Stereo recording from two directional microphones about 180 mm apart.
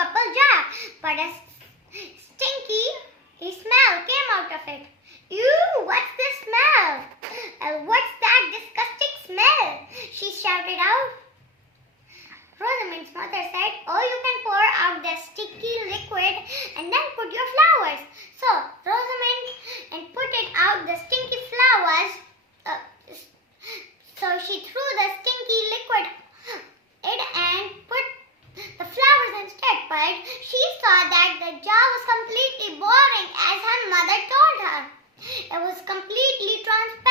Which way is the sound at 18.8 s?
20° right (ahead or behind).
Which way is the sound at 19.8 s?
15° right (ahead or behind).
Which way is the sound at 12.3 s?
15° right (ahead or behind).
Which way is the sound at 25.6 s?
15° right (ahead or behind).